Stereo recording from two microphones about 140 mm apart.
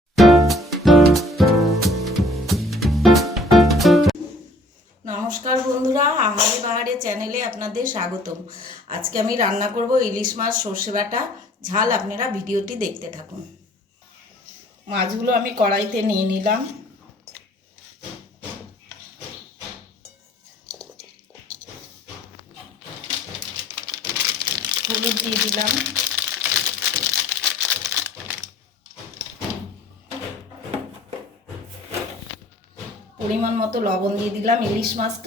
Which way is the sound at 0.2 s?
Centre (ahead or behind).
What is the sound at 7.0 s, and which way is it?
Speech, 70° right (ahead or behind).